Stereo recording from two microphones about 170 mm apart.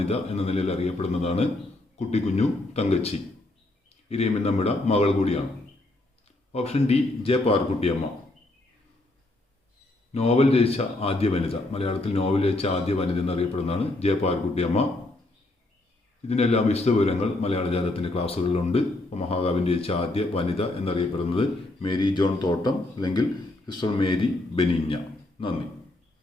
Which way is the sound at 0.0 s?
35° left (ahead or behind).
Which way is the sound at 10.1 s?
40° left (ahead or behind).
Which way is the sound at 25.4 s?
30° left (ahead or behind).